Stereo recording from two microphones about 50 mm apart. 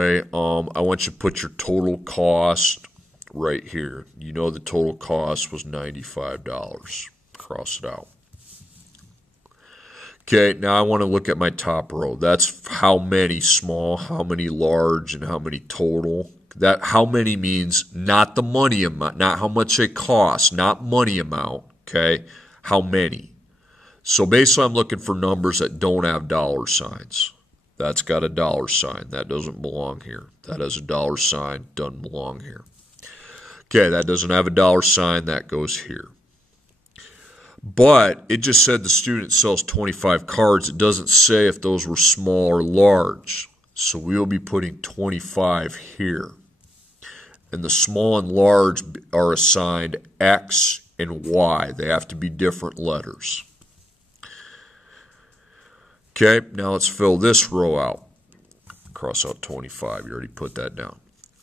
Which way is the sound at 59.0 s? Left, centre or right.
Centre.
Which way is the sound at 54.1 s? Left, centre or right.
Centre.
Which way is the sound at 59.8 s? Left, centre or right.
Right.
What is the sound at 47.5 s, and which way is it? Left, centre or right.
Speech, centre.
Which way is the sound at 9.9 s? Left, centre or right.
Centre.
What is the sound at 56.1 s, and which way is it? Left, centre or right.
Speech, centre.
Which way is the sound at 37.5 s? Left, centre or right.
Centre.